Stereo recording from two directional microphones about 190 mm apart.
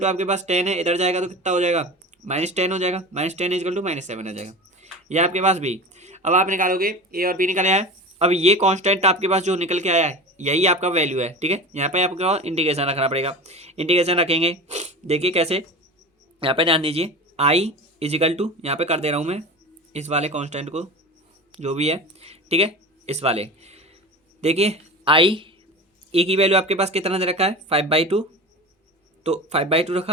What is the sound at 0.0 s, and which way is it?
A man's voice, 40° right (ahead or behind).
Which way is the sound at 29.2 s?
35° right (ahead or behind).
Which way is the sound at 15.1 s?
35° right (ahead or behind).